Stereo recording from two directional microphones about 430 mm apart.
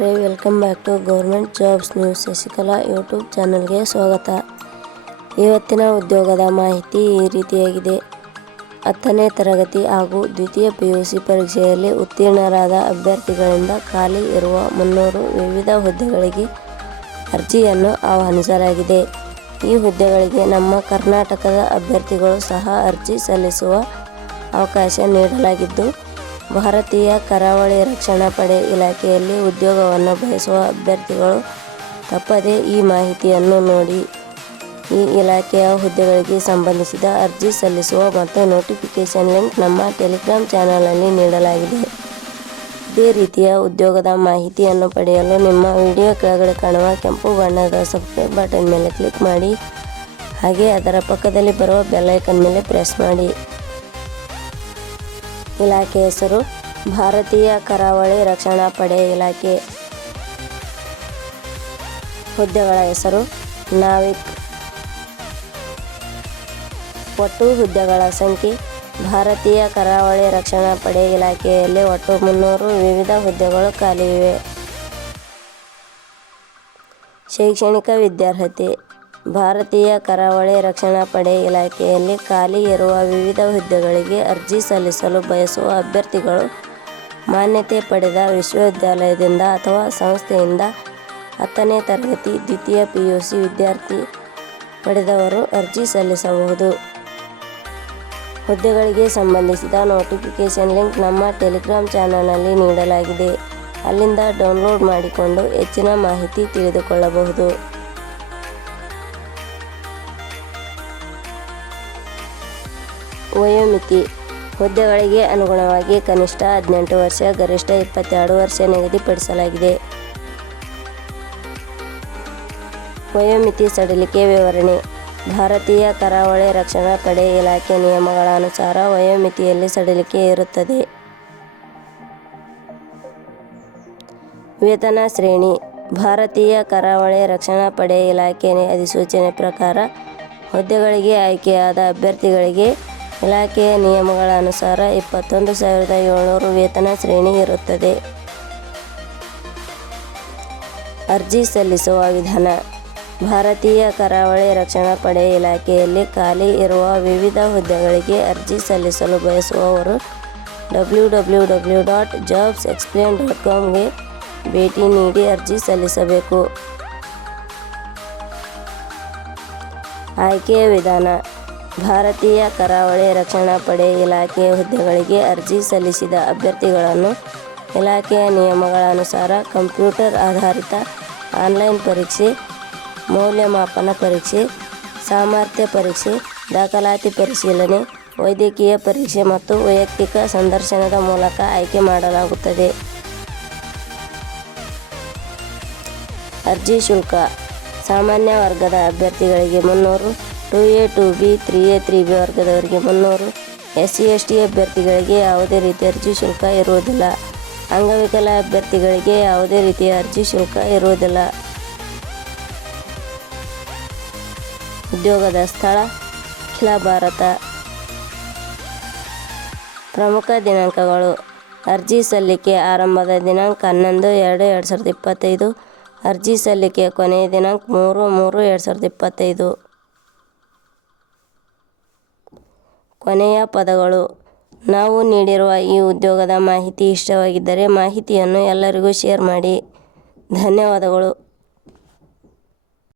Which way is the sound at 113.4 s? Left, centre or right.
Right.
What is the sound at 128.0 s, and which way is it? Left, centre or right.
Speech, right.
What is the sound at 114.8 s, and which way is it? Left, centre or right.
Speech, right.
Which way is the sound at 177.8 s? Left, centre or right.
Right.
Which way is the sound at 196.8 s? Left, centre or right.
Right.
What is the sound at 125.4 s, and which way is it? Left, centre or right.
Speech, right.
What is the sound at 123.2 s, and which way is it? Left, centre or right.
Speech, right.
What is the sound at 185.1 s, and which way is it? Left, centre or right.
Speech, right.